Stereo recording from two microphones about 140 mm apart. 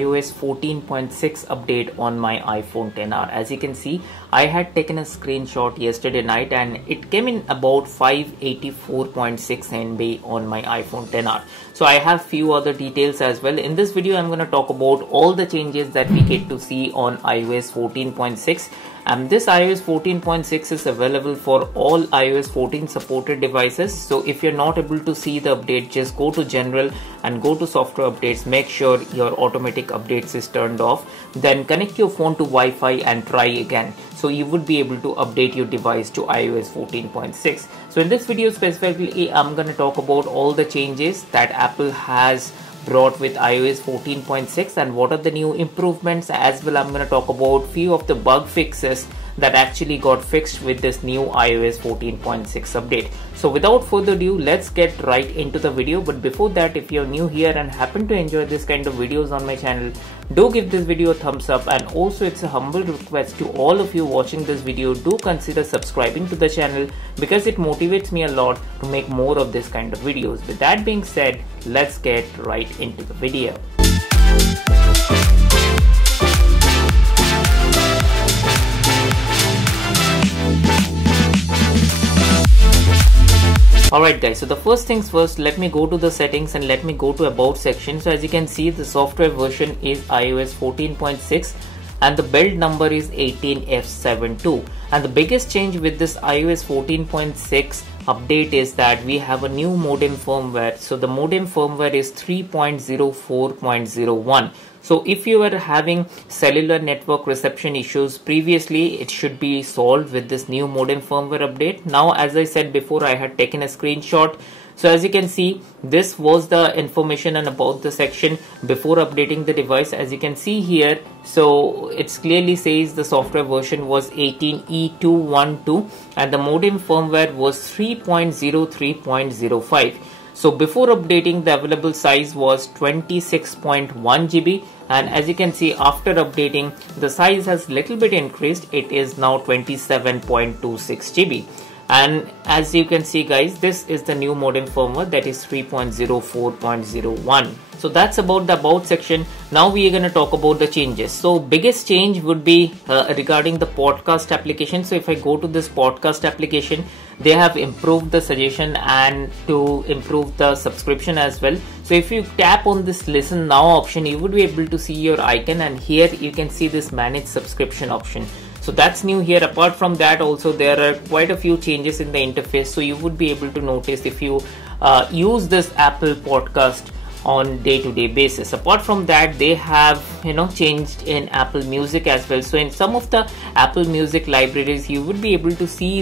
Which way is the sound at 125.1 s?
35° right (ahead or behind).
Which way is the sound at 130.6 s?
50° right (ahead or behind).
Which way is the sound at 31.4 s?
35° right (ahead or behind).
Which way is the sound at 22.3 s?
40° right (ahead or behind).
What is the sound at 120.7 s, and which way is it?
Speech, 35° right (ahead or behind).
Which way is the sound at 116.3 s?
50° right (ahead or behind).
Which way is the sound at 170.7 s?
40° right (ahead or behind).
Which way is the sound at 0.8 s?
30° right (ahead or behind).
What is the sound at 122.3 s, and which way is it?
Speech, 50° right (ahead or behind).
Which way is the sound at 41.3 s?
40° right (ahead or behind).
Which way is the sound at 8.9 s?
40° right (ahead or behind).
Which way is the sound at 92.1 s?
45° right (ahead or behind).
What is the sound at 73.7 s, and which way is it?
Music, centre (ahead or behind).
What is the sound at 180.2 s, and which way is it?
Speech, 50° right (ahead or behind).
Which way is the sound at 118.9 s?
45° right (ahead or behind).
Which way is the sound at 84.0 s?
40° right (ahead or behind).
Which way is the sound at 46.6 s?
25° right (ahead or behind).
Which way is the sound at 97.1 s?
40° right (ahead or behind).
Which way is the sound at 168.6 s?
45° right (ahead or behind).